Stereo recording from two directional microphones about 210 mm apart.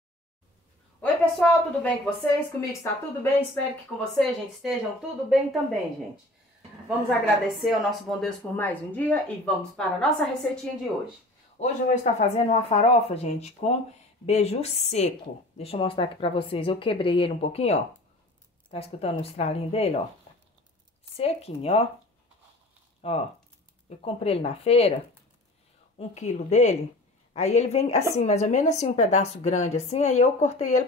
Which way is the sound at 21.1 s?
30° left (ahead or behind).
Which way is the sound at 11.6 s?
35° left (ahead or behind).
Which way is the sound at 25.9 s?
35° left (ahead or behind).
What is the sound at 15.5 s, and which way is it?
A woman's voice, 30° left (ahead or behind).